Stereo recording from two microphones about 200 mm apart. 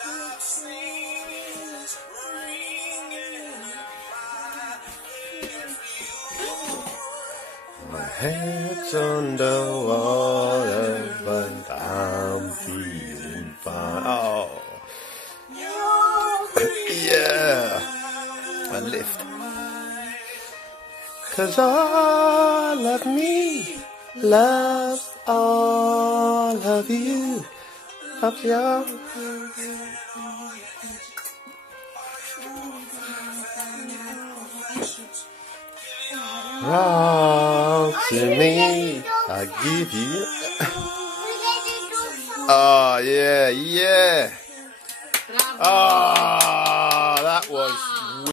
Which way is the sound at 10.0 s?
25° left (ahead or behind).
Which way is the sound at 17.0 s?
5° left (ahead or behind).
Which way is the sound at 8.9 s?
10° left (ahead or behind).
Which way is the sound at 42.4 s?
5° left (ahead or behind).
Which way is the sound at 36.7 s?
5° left (ahead or behind).